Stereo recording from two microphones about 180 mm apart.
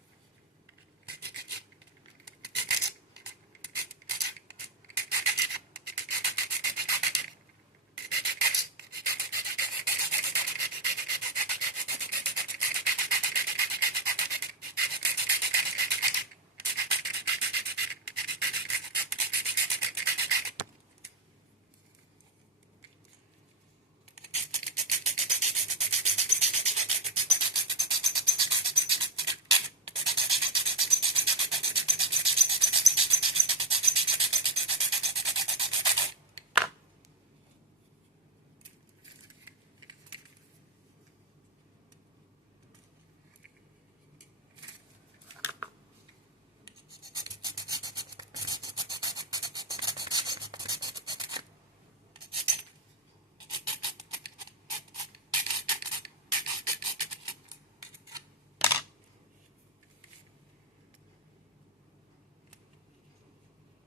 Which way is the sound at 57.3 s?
20° right (ahead or behind).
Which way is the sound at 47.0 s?
20° right (ahead or behind).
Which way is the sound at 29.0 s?
30° right (ahead or behind).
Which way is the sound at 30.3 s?
30° right (ahead or behind).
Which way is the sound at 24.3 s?
40° right (ahead or behind).